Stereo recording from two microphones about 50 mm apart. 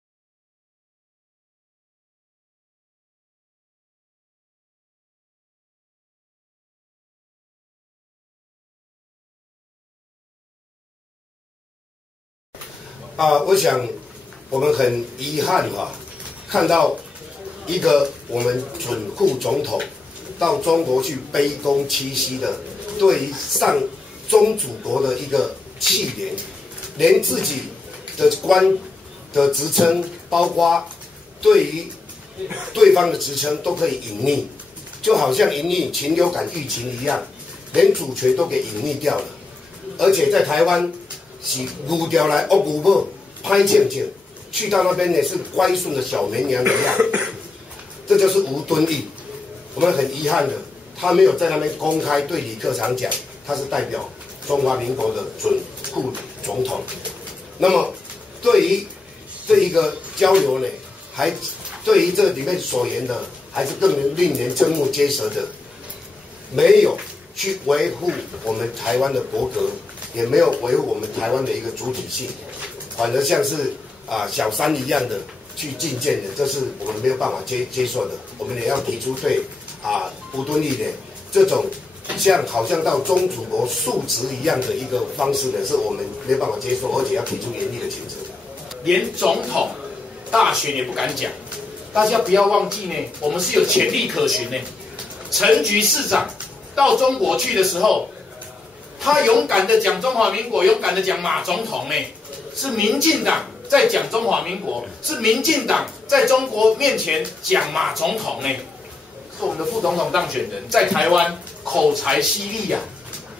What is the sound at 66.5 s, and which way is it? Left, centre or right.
A man's voice, centre.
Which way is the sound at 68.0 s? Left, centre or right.
Centre.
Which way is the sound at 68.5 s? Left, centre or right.
Centre.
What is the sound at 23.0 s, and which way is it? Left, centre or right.
Speech, centre.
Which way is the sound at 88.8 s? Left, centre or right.
Centre.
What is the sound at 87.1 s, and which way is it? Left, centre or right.
Speech, right.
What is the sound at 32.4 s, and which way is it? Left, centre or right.
A man's voice, centre.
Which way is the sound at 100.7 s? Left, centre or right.
Centre.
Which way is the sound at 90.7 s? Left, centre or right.
Centre.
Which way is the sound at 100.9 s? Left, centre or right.
Centre.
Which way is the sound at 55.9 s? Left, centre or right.
Centre.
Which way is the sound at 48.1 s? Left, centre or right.
Centre.